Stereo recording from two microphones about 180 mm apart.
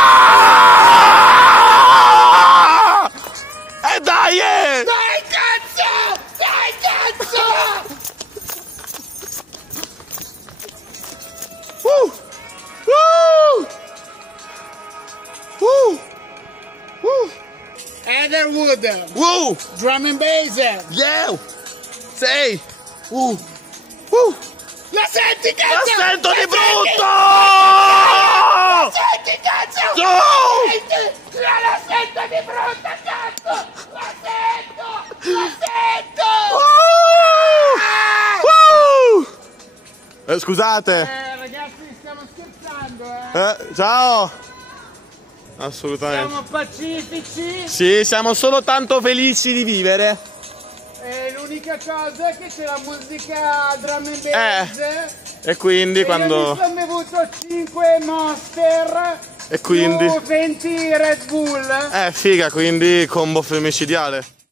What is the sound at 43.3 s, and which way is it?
Speech, 20° left (ahead or behind).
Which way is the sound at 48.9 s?
10° right (ahead or behind).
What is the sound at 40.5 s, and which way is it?
A man's voice, 20° left (ahead or behind).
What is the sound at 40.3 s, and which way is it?
Speech, 5° left (ahead or behind).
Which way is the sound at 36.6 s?
15° left (ahead or behind).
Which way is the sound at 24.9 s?
60° right (ahead or behind).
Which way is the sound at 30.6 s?
55° right (ahead or behind).